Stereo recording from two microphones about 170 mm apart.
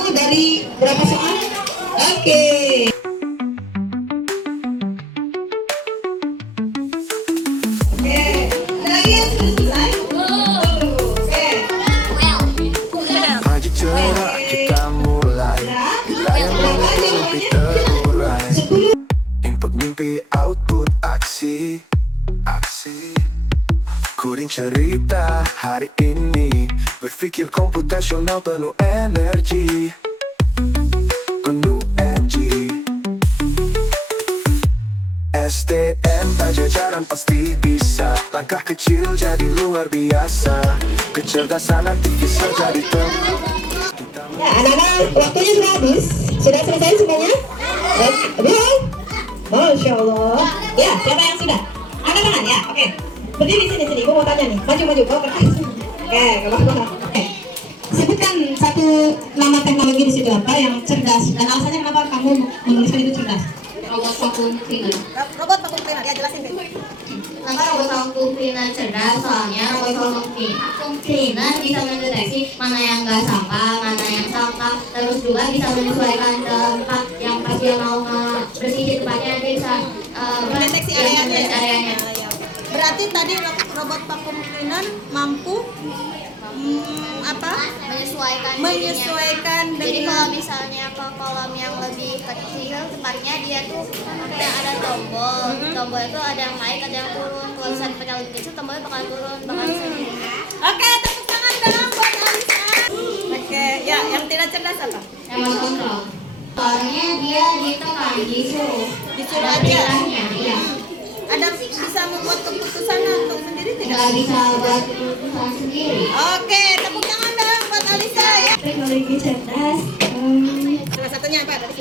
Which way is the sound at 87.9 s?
15° left (ahead or behind).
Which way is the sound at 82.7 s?
20° right (ahead or behind).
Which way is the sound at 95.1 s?
15° left (ahead or behind).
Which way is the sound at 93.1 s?
15° left (ahead or behind).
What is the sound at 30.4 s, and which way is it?
Music, centre (ahead or behind).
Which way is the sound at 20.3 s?
Centre (ahead or behind).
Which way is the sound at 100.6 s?
10° right (ahead or behind).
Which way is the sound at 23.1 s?
Centre (ahead or behind).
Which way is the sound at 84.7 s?
Centre (ahead or behind).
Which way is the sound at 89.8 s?
15° left (ahead or behind).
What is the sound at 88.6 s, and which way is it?
Speech, 10° right (ahead or behind).